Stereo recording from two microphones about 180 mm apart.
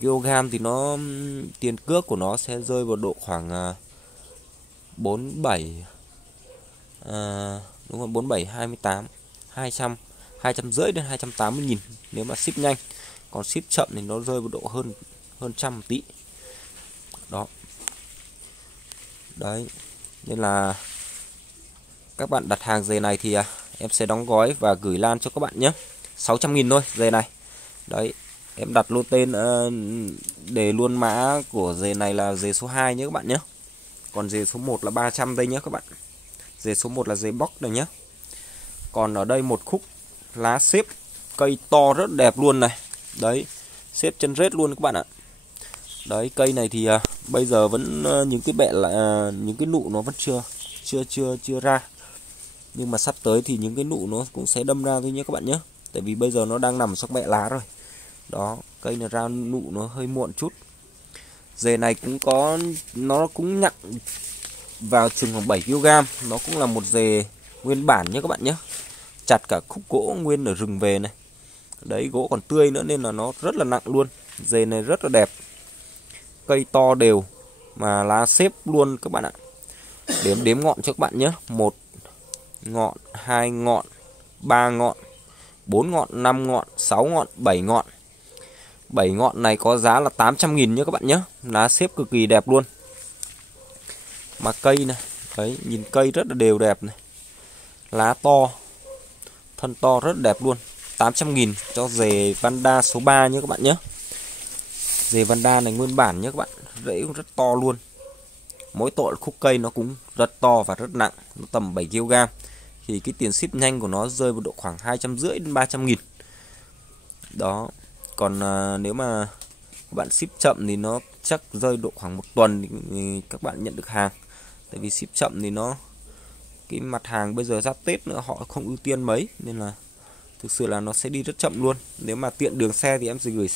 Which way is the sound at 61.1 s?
Centre (ahead or behind).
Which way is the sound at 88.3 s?
5° right (ahead or behind).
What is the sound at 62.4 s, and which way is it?
Speech, 10° right (ahead or behind).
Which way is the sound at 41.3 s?
10° left (ahead or behind).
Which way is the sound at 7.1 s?
Centre (ahead or behind).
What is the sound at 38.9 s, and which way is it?
Speech, centre (ahead or behind).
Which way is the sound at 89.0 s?
5° right (ahead or behind).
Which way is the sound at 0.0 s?
10° left (ahead or behind).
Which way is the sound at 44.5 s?
Centre (ahead or behind).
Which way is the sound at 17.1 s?
10° left (ahead or behind).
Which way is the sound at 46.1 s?
Centre (ahead or behind).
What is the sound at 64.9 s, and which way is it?
Speech, 15° right (ahead or behind).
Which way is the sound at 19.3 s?
20° left (ahead or behind).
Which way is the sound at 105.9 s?
5° right (ahead or behind).